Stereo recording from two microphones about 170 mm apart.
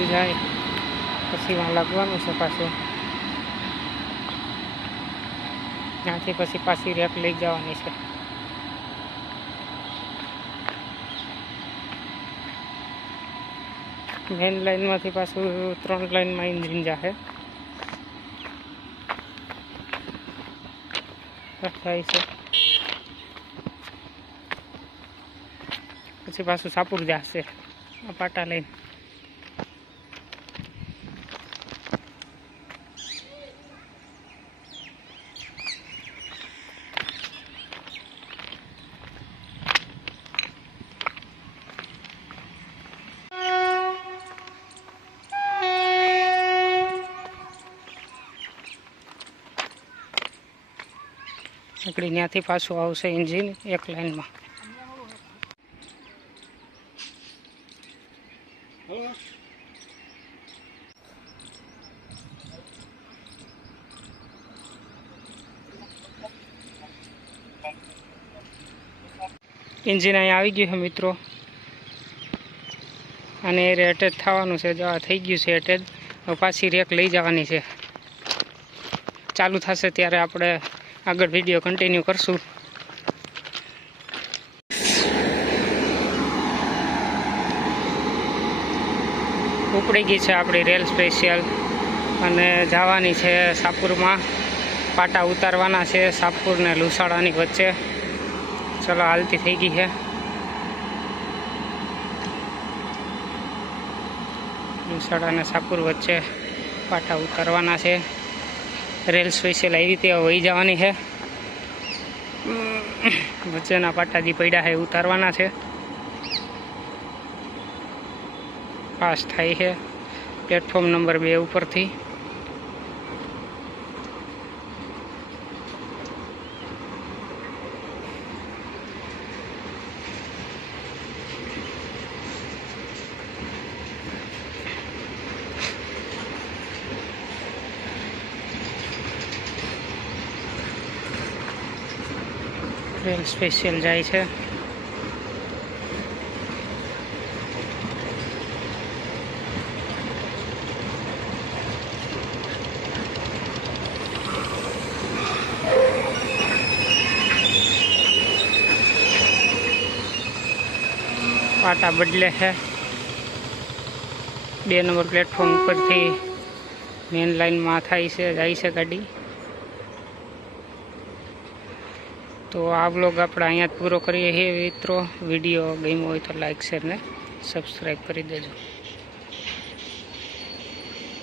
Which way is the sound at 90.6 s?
5° left (ahead or behind).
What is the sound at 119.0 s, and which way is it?
Speech, centre (ahead or behind).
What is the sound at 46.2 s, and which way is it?
Wind instrument, 20° left (ahead or behind).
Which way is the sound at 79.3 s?
Centre (ahead or behind).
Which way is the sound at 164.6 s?
5° left (ahead or behind).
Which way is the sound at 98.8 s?
5° left (ahead or behind).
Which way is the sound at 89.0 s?
5° right (ahead or behind).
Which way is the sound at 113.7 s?
5° left (ahead or behind).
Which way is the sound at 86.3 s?
5° left (ahead or behind).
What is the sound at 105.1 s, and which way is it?
Speech, 5° left (ahead or behind).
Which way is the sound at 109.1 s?
Centre (ahead or behind).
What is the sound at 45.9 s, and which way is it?
Wind instrument, centre (ahead or behind).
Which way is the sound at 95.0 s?
Centre (ahead or behind).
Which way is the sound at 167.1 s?
5° left (ahead or behind).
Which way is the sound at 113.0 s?
5° left (ahead or behind).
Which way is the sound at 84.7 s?
85° left.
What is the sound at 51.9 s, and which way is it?
Speech, centre (ahead or behind).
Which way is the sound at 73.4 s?
Centre (ahead or behind).